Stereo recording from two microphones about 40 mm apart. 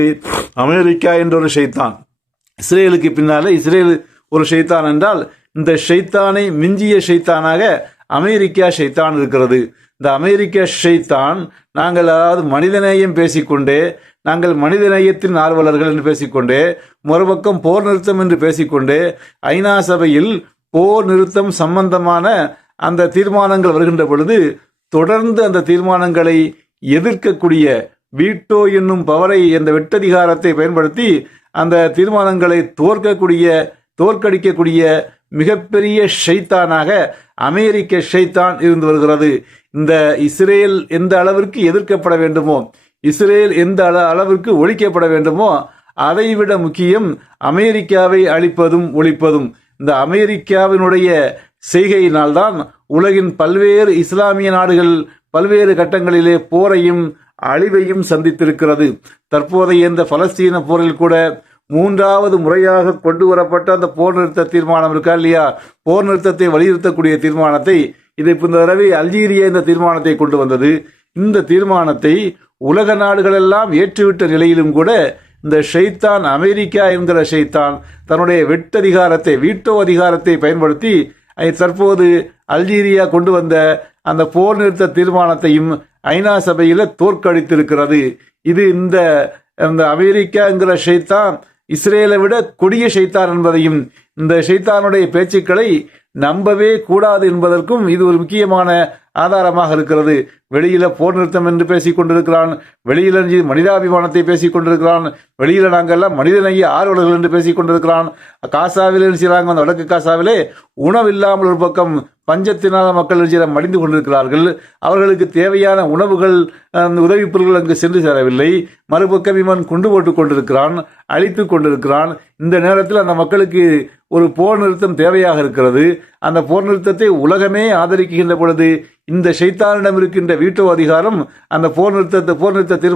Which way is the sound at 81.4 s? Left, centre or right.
Right.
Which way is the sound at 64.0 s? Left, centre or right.
Right.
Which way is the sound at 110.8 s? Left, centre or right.
Centre.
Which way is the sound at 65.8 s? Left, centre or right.
Centre.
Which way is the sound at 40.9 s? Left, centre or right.
Centre.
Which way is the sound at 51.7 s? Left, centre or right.
Centre.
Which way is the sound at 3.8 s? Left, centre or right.
Centre.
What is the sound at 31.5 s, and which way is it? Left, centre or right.
Speech, centre.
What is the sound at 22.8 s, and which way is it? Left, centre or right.
Speech, centre.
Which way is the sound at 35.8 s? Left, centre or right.
Right.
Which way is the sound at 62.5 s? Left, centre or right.
Centre.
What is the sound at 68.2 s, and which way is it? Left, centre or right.
A man's voice, right.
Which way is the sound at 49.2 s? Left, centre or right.
Right.